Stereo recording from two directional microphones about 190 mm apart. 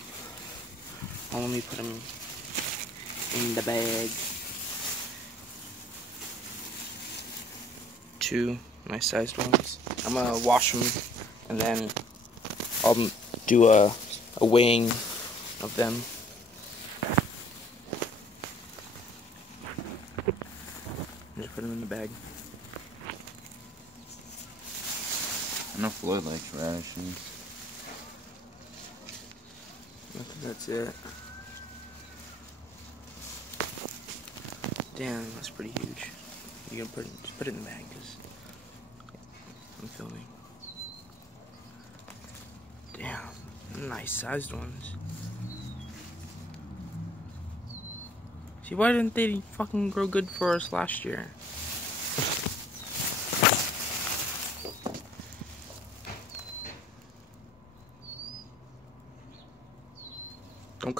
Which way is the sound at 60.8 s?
5° left (ahead or behind).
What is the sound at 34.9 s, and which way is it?
Speech, centre (ahead or behind).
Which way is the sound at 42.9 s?
10° left (ahead or behind).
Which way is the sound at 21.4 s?
5° left (ahead or behind).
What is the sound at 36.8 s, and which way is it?
Speech, 15° left (ahead or behind).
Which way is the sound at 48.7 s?
5° left (ahead or behind).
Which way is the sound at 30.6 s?
15° left (ahead or behind).